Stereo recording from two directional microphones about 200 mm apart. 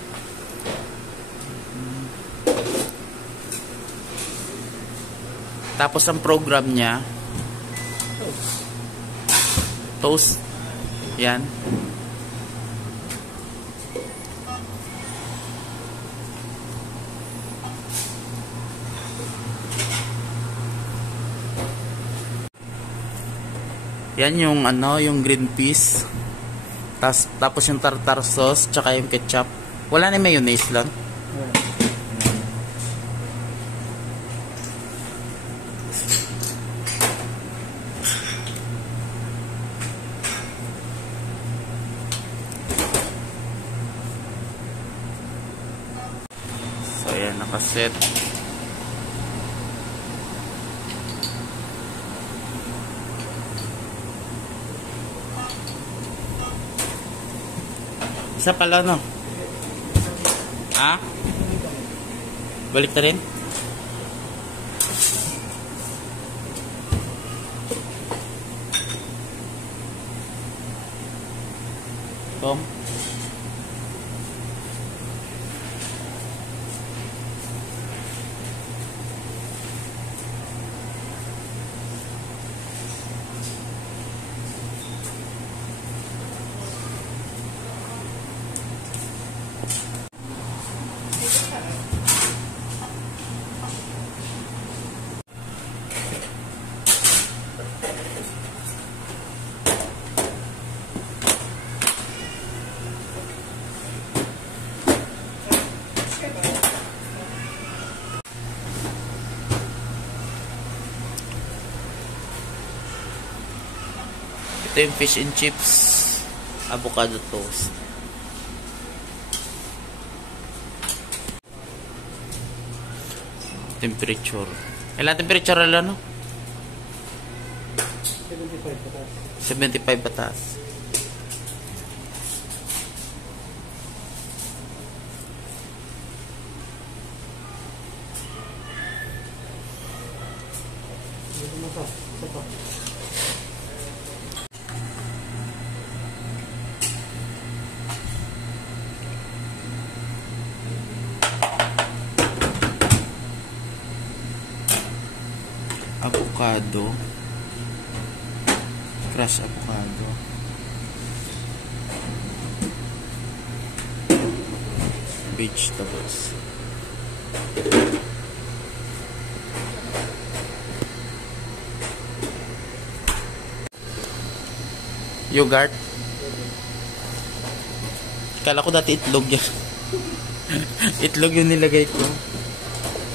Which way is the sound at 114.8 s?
5° left (ahead or behind).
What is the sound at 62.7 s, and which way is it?
Speech, 35° left (ahead or behind).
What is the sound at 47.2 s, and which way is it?
Speech, 10° left (ahead or behind).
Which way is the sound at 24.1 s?
10° left (ahead or behind).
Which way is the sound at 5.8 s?
5° left (ahead or behind).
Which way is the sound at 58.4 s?
35° left (ahead or behind).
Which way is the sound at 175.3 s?
20° left (ahead or behind).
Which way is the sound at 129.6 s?
15° left (ahead or behind).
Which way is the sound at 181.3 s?
45° left (ahead or behind).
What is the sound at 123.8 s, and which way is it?
A man's voice, centre (ahead or behind).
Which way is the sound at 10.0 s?
10° left (ahead or behind).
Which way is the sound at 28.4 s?
25° left (ahead or behind).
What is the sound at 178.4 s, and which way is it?
A man's voice, 30° left (ahead or behind).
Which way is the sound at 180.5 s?
25° left (ahead or behind).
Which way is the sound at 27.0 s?
15° left (ahead or behind).